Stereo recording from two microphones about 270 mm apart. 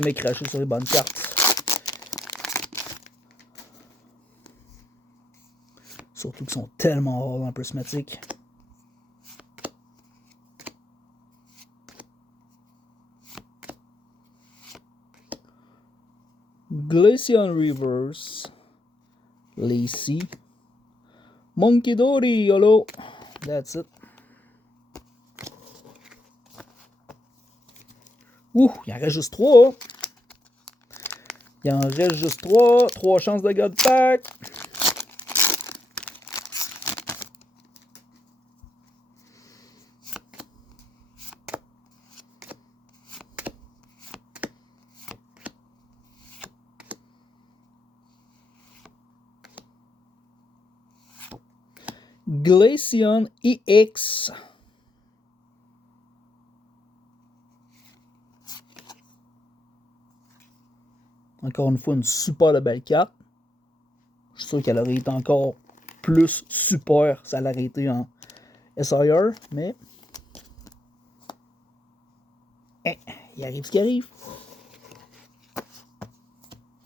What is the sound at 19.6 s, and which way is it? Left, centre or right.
Speech, centre.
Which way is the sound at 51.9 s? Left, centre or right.
Centre.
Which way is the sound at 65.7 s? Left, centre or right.
Left.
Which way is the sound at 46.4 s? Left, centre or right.
Centre.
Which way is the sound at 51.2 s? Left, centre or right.
Centre.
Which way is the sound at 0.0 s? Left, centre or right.
Centre.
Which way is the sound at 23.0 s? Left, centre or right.
Centre.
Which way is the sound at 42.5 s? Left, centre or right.
Centre.